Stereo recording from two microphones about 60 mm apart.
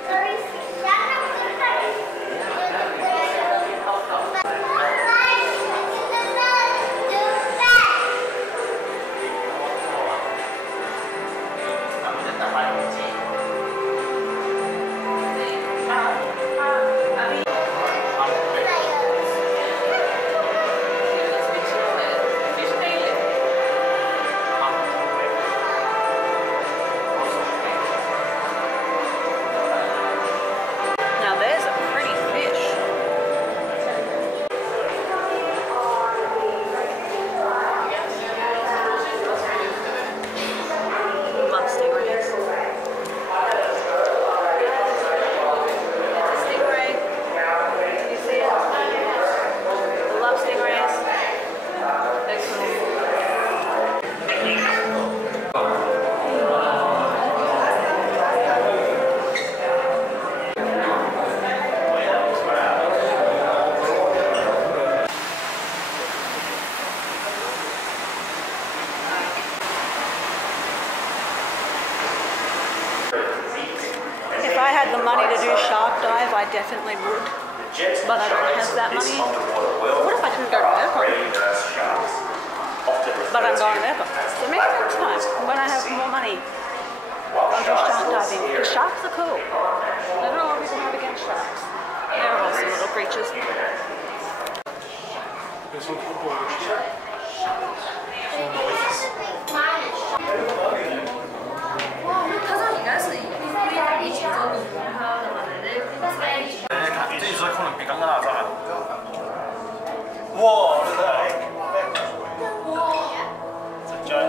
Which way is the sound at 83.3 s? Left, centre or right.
Centre.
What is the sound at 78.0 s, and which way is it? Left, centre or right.
Speech, centre.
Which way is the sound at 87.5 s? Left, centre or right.
Centre.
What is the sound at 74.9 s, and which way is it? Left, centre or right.
Speech, centre.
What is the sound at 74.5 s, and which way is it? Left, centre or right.
Chatter, centre.